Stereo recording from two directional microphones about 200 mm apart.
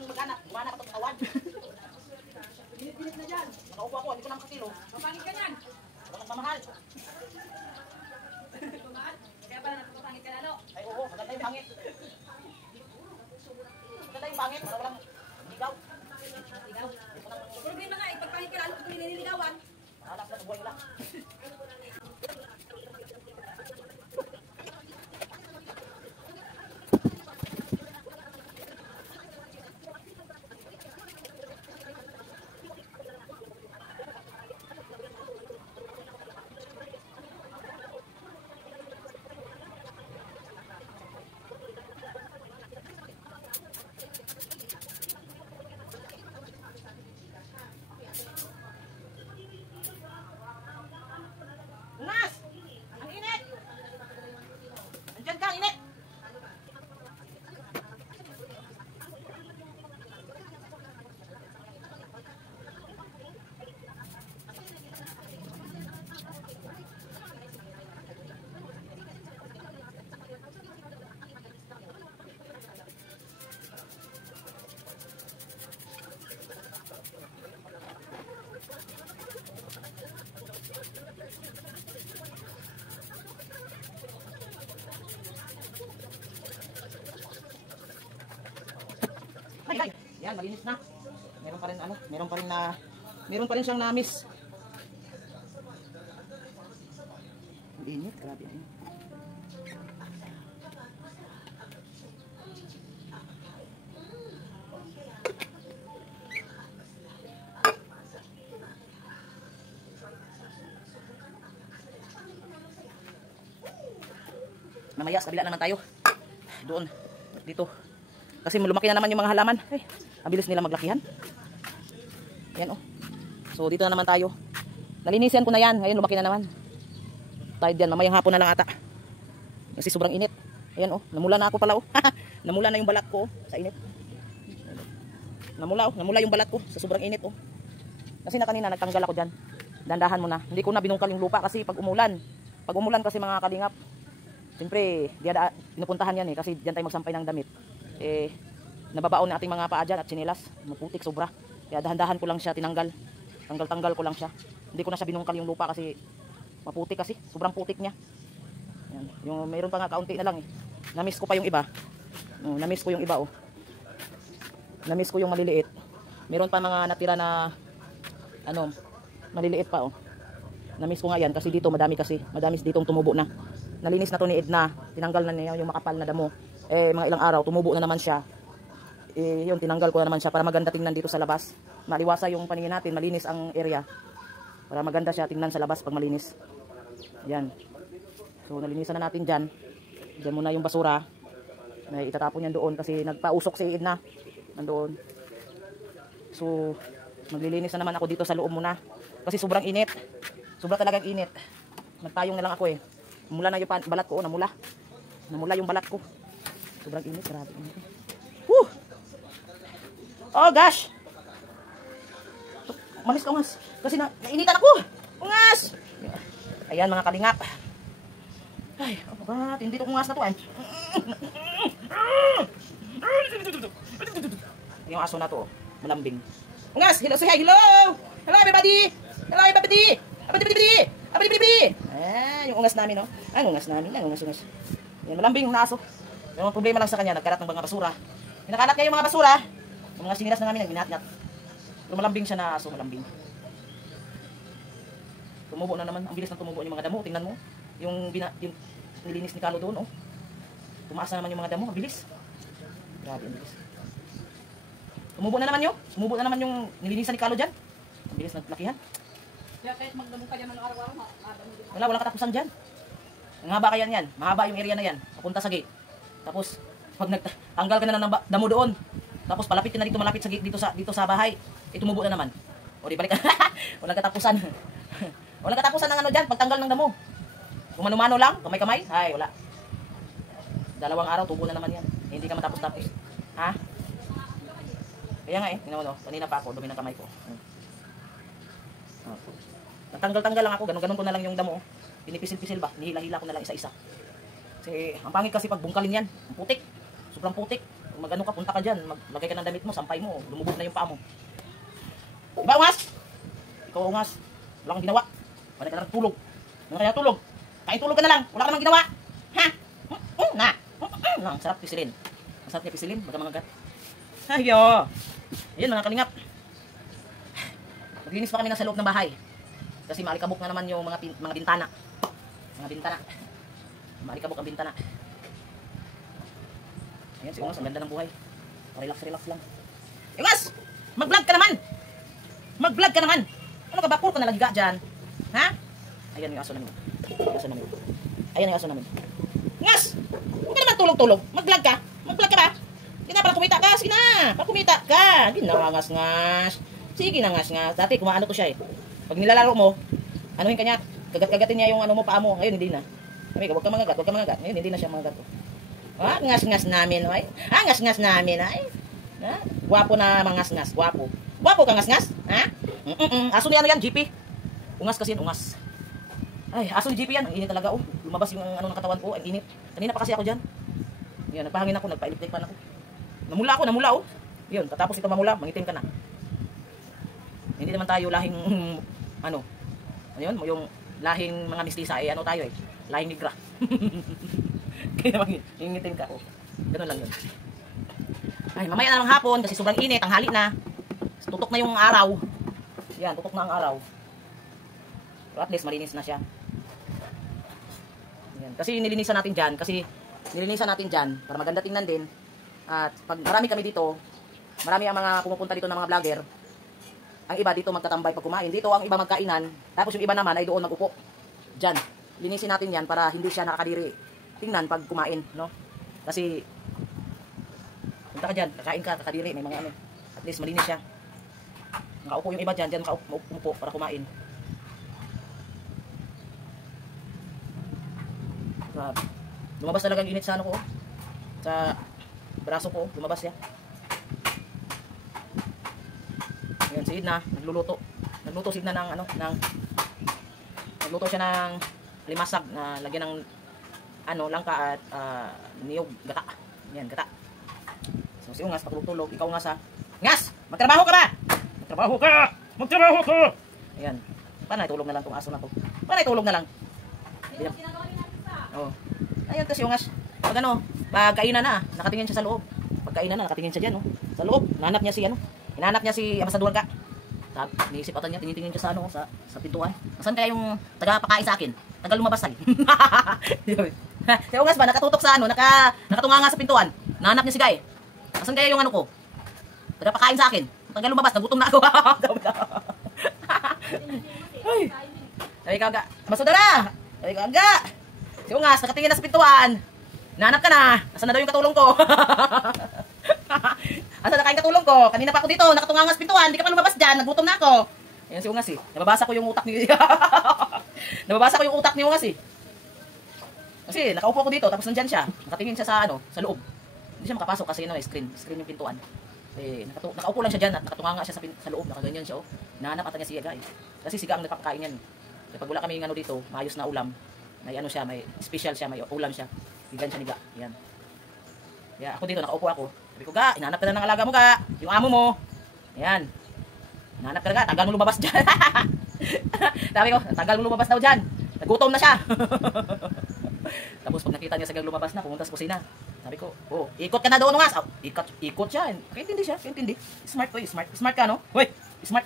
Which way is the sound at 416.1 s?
Centre (ahead or behind).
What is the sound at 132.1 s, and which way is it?
Speech, 30° left (ahead or behind).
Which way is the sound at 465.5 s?
5° left (ahead or behind).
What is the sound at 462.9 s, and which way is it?
Speech, 25° right (ahead or behind).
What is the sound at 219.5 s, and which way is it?
Speech, centre (ahead or behind).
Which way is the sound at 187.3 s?
10° right (ahead or behind).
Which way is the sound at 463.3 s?
35° right (ahead or behind).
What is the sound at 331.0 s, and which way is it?
A woman's voice, 5° right (ahead or behind).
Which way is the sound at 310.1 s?
5° left (ahead or behind).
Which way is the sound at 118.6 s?
5° right (ahead or behind).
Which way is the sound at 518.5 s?
5° left (ahead or behind).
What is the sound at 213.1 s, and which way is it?
Speech, 10° left (ahead or behind).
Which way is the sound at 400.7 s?
20° left (ahead or behind).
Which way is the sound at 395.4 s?
10° right (ahead or behind).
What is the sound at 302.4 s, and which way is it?
Speech, 5° left (ahead or behind).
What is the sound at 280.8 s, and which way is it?
A man's voice, 5° left (ahead or behind).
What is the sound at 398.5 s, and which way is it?
Speech, 5° right (ahead or behind).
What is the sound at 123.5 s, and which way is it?
Speech, 25° right (ahead or behind).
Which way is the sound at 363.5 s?
20° right (ahead or behind).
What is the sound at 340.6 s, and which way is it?
A woman's voice, 40° right (ahead or behind).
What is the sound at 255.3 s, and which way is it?
Speech, 5° left (ahead or behind).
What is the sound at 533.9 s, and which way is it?
Speech, centre (ahead or behind).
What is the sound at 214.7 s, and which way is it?
A child's voice, 10° right (ahead or behind).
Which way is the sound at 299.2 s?
5° left (ahead or behind).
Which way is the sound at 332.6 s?
5° right (ahead or behind).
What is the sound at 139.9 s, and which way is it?
A man's voice, 10° left (ahead or behind).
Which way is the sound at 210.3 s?
5° left (ahead or behind).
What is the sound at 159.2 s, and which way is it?
A man's voice, 5° left (ahead or behind).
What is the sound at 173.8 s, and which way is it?
Speech, 15° right (ahead or behind).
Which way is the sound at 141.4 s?
15° left (ahead or behind).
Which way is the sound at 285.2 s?
Centre (ahead or behind).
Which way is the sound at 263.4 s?
Centre (ahead or behind).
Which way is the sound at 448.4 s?
15° left (ahead or behind).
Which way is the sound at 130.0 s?
25° right (ahead or behind).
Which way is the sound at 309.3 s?
Centre (ahead or behind).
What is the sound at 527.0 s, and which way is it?
Speech, centre (ahead or behind).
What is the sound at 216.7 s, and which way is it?
Speech, 5° left (ahead or behind).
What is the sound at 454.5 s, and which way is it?
Speech, 5° left (ahead or behind).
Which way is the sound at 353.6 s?
45° right (ahead or behind).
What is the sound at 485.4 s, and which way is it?
A woman's voice, centre (ahead or behind).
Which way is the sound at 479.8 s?
Centre (ahead or behind).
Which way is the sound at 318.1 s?
Centre (ahead or behind).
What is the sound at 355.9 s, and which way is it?
Speech, 40° right (ahead or behind).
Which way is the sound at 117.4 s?
Centre (ahead or behind).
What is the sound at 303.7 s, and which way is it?
A man's voice, 5° left (ahead or behind).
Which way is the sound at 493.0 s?
5° right (ahead or behind).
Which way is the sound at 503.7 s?
Centre (ahead or behind).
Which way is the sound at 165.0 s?
15° right (ahead or behind).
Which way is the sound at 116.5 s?
Centre (ahead or behind).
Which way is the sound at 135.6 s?
30° left (ahead or behind).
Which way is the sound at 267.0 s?
5° right (ahead or behind).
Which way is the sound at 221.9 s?
5° right (ahead or behind).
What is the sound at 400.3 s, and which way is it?
Speech, 15° left (ahead or behind).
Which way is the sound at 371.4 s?
Centre (ahead or behind).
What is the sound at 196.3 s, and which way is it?
A man's voice, 5° right (ahead or behind).